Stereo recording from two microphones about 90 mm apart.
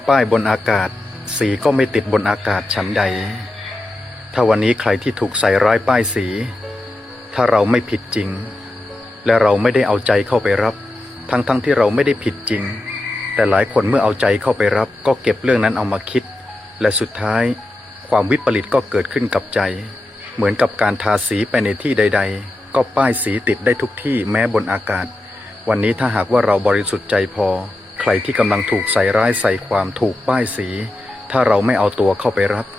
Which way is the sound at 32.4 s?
15° right (ahead or behind).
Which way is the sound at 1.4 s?
10° right (ahead or behind).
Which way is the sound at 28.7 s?
15° right (ahead or behind).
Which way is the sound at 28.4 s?
Centre (ahead or behind).